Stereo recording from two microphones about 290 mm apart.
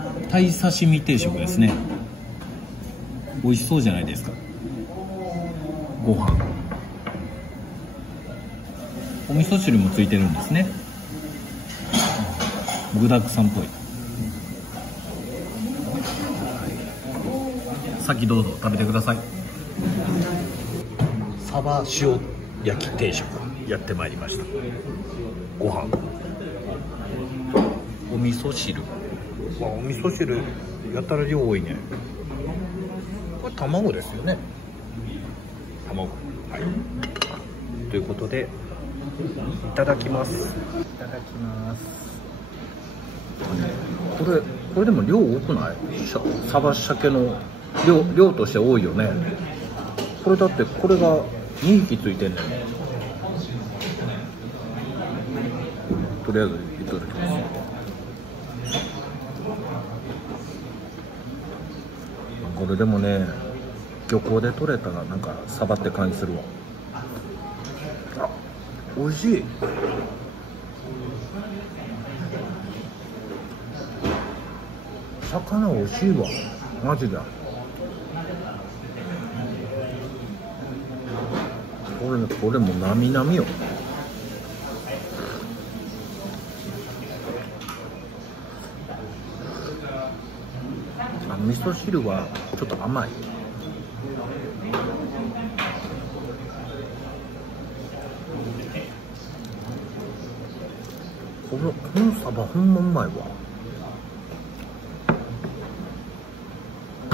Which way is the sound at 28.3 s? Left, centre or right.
Centre.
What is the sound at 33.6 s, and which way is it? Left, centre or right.
Speech, centre.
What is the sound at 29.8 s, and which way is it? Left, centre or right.
A man's voice, centre.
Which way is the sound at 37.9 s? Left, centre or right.
Centre.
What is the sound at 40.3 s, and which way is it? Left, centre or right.
Speech, right.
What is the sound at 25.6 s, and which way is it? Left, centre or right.
Speech, centre.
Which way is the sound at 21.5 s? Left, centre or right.
Centre.